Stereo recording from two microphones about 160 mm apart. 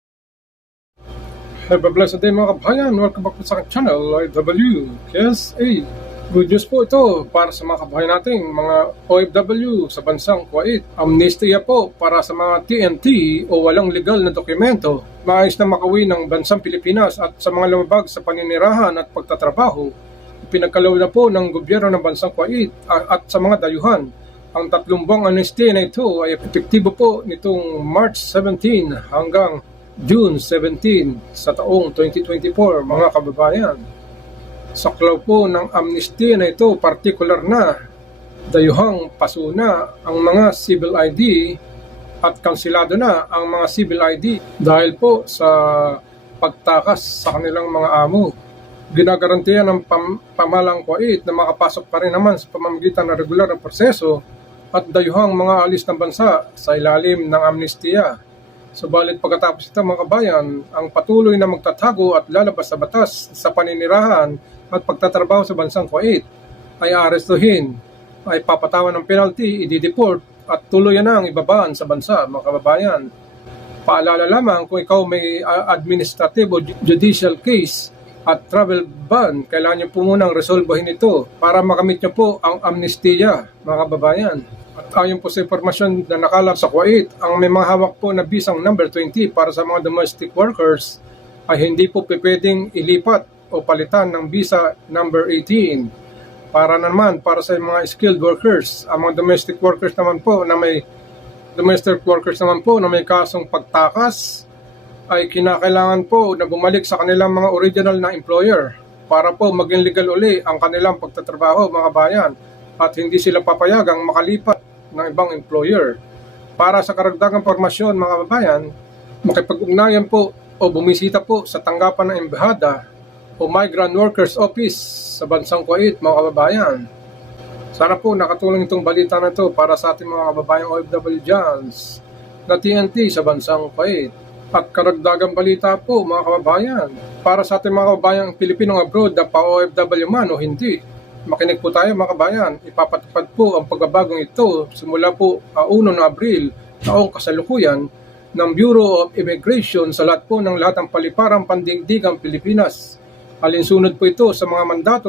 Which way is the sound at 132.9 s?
20° left (ahead or behind).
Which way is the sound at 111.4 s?
15° left (ahead or behind).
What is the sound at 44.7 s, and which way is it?
A man's voice, 20° left (ahead or behind).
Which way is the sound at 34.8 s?
20° left (ahead or behind).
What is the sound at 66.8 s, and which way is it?
A man's voice, 20° left (ahead or behind).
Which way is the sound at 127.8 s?
20° left (ahead or behind).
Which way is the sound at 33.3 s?
15° left (ahead or behind).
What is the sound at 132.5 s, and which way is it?
Speech, 20° left (ahead or behind).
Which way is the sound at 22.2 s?
20° left (ahead or behind).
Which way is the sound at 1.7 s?
20° left (ahead or behind).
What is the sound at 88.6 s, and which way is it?
A man's voice, 20° left (ahead or behind).